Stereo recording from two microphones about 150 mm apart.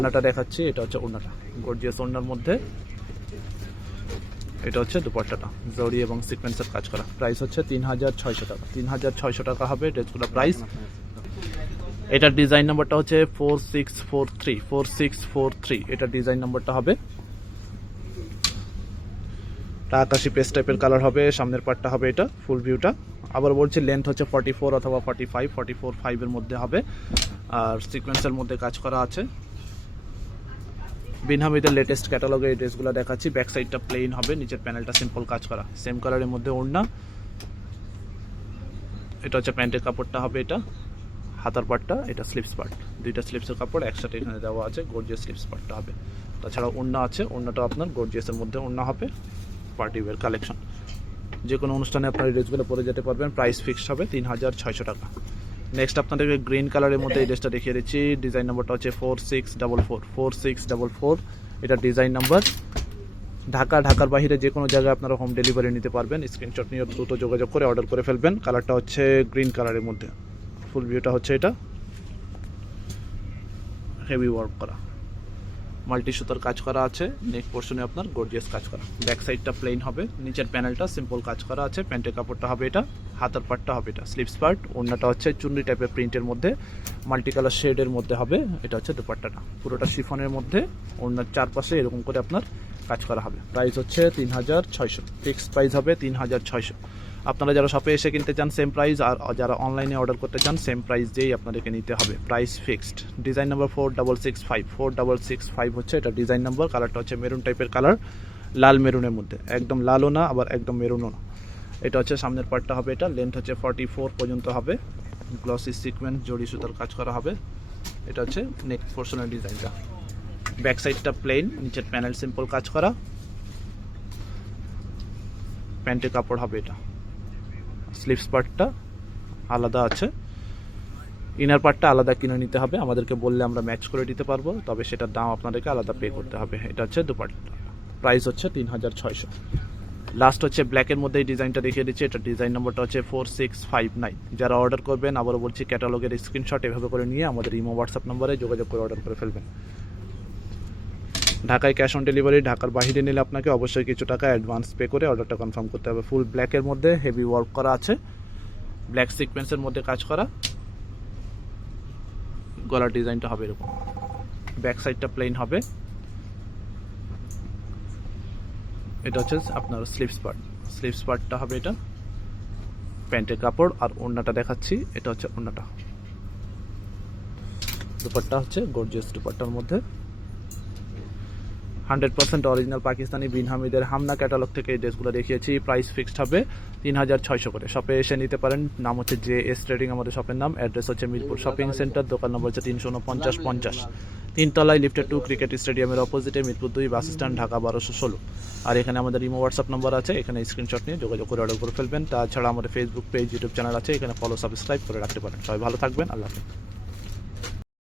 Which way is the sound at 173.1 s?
10° left (ahead or behind).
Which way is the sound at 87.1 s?
20° left (ahead or behind).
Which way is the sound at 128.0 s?
5° left (ahead or behind).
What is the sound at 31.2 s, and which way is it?
Speech, centre (ahead or behind).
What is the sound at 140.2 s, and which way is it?
Speech, 10° left (ahead or behind).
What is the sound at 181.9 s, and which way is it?
Speech, 10° left (ahead or behind).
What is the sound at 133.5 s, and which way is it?
Speech, 15° left (ahead or behind).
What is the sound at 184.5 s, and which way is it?
Speech, 5° left (ahead or behind).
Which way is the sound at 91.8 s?
5° left (ahead or behind).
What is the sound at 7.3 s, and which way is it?
Speech, 30° left (ahead or behind).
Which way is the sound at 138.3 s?
40° left (ahead or behind).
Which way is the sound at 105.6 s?
20° left (ahead or behind).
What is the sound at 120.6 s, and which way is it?
Speech, 5° left (ahead or behind).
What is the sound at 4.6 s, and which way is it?
Speech, 5° left (ahead or behind).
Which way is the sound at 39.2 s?
Centre (ahead or behind).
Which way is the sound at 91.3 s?
20° left (ahead or behind).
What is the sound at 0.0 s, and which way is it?
Speech, 20° left (ahead or behind).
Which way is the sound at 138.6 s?
35° left (ahead or behind).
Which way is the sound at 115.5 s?
Centre (ahead or behind).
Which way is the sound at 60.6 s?
15° left (ahead or behind).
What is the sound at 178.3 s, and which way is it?
Speech, 30° left (ahead or behind).